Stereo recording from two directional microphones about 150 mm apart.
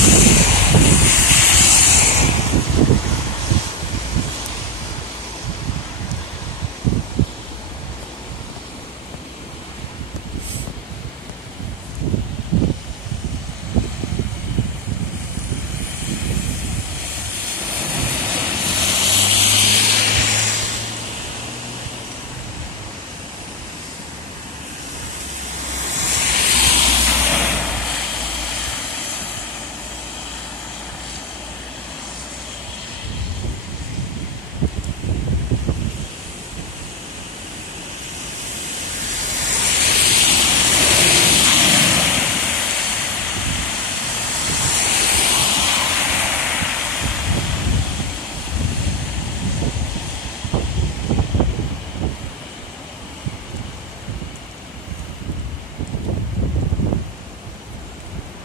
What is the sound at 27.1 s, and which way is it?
Vehicle, 10° right (ahead or behind).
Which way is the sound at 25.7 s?
50° right (ahead or behind).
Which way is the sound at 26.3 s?
70° right (ahead or behind).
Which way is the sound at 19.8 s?
75° right (ahead or behind).